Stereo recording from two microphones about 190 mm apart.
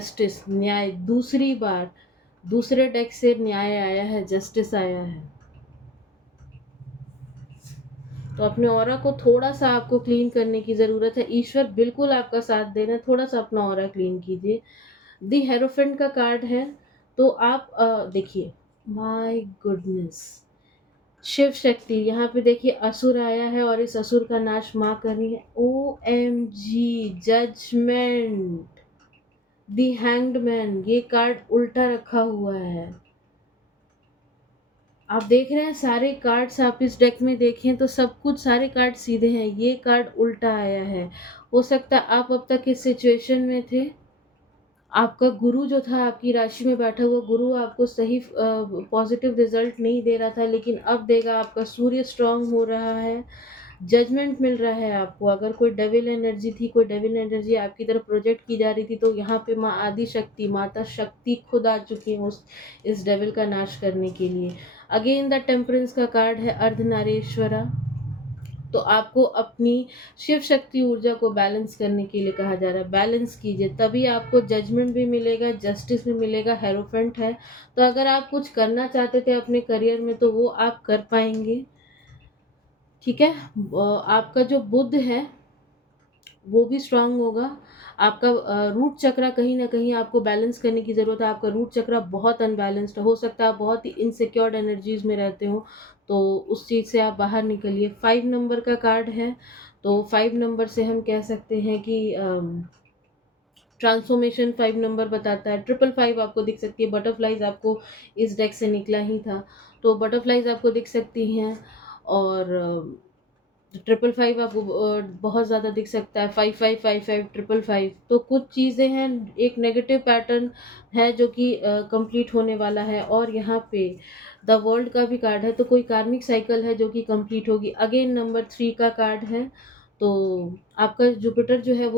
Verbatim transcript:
Justice न्याय, दूसरी बार दूसरे डेक से न्याय आया है, जस्टिस आया है। तो अपने ऑरा को थोड़ा सा आपको क्लीन करने की ज़रूरत है। ईश्वर बिल्कुल आपका साथ दे रहे हैं, थोड़ा सा अपना ऑरा क्लीन कीजिए। दी हेरोफेंट का कार्ड है, तो आप देखिए, माय गुडनेस, शिव शक्ति, यहाँ पे देखिए असुर आया है और इस असुर का नाश माँ कर रही है। ओ एम जी, जजमेंट, दी हैंग्ड मैन, ये कार्ड उल्टा रखा हुआ है। आप देख रहे हैं सारे कार्ड्स, आप इस डेक में देखें तो सब कुछ, सारे कार्ड सीधे हैं, ये कार्ड उल्टा आया है। हो सकता है आप अब तक इस सिचुएशन में थे, आपका गुरु जो था, आपकी राशि में बैठा हुआ गुरु आपको सही पॉजिटिव रिजल्ट नहीं दे रहा था, लेकिन अब देगा। आपका सूर्य स्ट्रांग हो रहा है, जजमेंट मिल रहा है आपको। अगर कोई डेविल एनर्जी थी, कोई डेविल एनर्जी आपकी तरफ प्रोजेक्ट की जा रही थी, तो यहाँ पे माँ आदि शक्ति, माता शक्ति खुद आ चुकी है उस इस डेविल का नाश करने के लिए। अगेन द टेम्परेंस का कार्ड है, अर्धनारीश्वरा। तो आपको अपनी शिव शक्ति ऊर्जा को बैलेंस करने के लिए कहा जा रहा है। बैलेंस कीजिए, तभी आपको जजमेंट भी मिलेगा, जस्टिस भी मिलेगा। हेरोफेंट है, तो अगर आप कुछ करना चाहते थे अपने करियर में तो वो आप कर पाएंगे, ठीक है। आपका जो बुद्ध है वो भी स्ट्रांग होगा। आपका रूट चक्रा कहीं ना कहीं आपको बैलेंस करने की ज़रूरत है। आपका रूट चक्रा बहुत अनबैलेंस्ड हो सकता है, आप बहुत ही इनसिक्योर्ड एनर्जीज में रहते हो, तो उस चीज़ से आप बाहर निकलिए। फाइव नंबर का कार्ड है, तो फाइव नंबर से हम कह सकते हैं कि ट्रांसफॉर्मेशन फाइव नंबर बताता है। ट्रिपल फाइव आपको दिख सकती है। बटरफ्लाइज आपको इस डेक से निकला ही था, तो बटरफ्लाइज आपको दिख सकती हैं, और ट्रिपल फाइव आपको बहुत ज़्यादा दिख सकता है। Five five five five triple five, तो कुछ चीज़ें हैं, एक नेगेटिव पैटर्न है जो कि कंप्लीट होने वाला है। और यहाँ पे द वर्ल्ड का भी कार्ड है, तो कोई कार्मिक साइकिल है जो कि कंप्लीट होगी। अगेन नंबर थ्री का कार्ड है, तो आपका जुपिटर जो है वो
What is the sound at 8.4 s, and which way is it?
A woman's voice, 50° left (ahead or behind).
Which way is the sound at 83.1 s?
55° left (ahead or behind).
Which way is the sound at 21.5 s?
50° left (ahead or behind).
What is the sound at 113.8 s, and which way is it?
Speech, 55° left (ahead or behind).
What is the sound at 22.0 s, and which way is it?
A woman's voice, 50° left (ahead or behind).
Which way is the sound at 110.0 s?
55° left (ahead or behind).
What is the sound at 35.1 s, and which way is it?
A woman's voice, 50° left (ahead or behind).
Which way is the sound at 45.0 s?
50° left (ahead or behind).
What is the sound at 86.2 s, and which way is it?
Speech, 55° left (ahead or behind).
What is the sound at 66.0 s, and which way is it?
Speech, 55° left (ahead or behind).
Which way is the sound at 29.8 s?
50° left (ahead or behind).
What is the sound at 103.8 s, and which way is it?
A woman's voice, 55° left (ahead or behind).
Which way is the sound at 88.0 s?
55° left (ahead or behind).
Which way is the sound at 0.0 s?
55° left (ahead or behind).